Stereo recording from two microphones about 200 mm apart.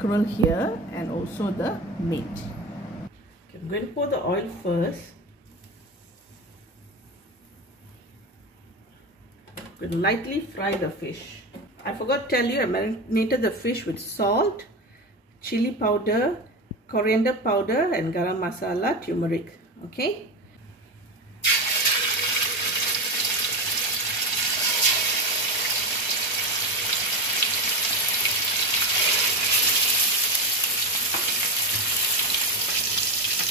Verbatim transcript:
mackerel here and also the meat. Okay, I'm going to pour the oil first. I'm going to lightly fry the fish. I forgot to tell you, I marinated the fish with salt, chili powder, coriander powder and garam masala, turmeric. Okay.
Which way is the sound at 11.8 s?
50° left (ahead or behind).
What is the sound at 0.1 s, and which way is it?
A woman's voice, 15° left (ahead or behind).